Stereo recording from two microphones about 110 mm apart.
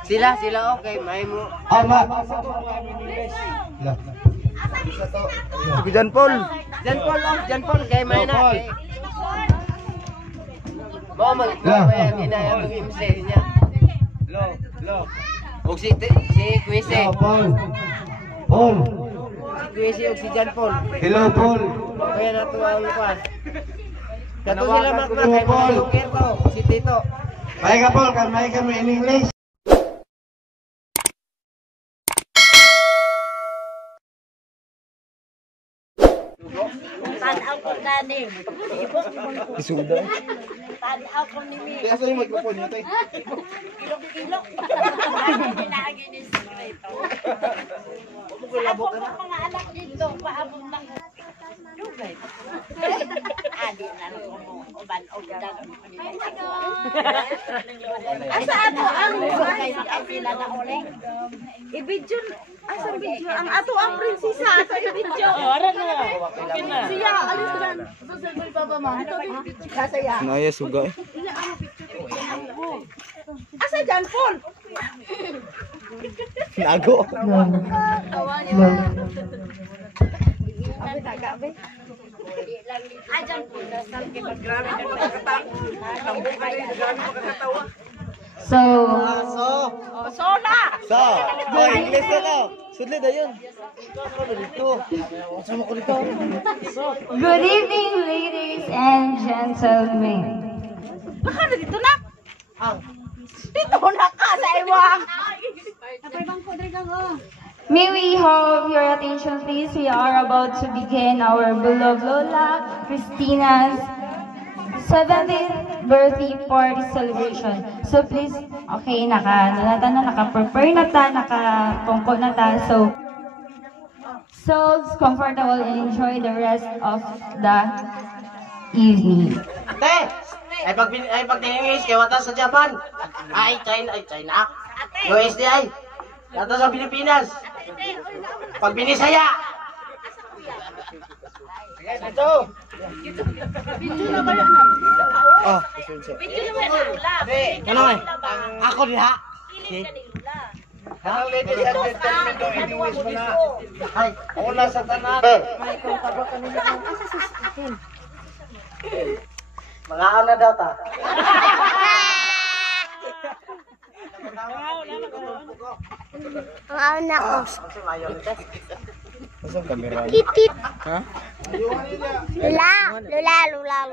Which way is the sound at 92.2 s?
90° right.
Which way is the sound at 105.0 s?
30° right (ahead or behind).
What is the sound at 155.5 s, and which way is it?
Speech, 20° right (ahead or behind).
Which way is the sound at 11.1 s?
10° right (ahead or behind).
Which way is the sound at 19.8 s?
45° left (ahead or behind).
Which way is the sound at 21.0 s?
5° right (ahead or behind).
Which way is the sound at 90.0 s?
10° right (ahead or behind).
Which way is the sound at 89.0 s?
30° right (ahead or behind).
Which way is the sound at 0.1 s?
5° right (ahead or behind).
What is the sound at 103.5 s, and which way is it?
Speech, 15° right (ahead or behind).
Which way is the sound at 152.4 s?
10° left (ahead or behind).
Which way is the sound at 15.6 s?
Centre (ahead or behind).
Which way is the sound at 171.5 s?
15° left (ahead or behind).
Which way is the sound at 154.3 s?
Centre (ahead or behind).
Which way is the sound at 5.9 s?
25° left (ahead or behind).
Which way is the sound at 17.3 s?
15° right (ahead or behind).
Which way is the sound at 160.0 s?
10° left (ahead or behind).